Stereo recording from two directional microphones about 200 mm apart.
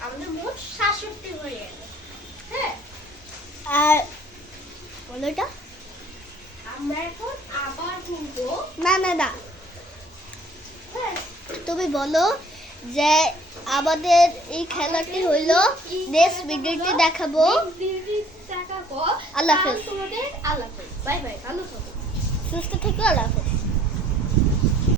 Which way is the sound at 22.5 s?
5° left (ahead or behind).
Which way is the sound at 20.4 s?
15° right (ahead or behind).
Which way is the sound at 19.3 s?
5° left (ahead or behind).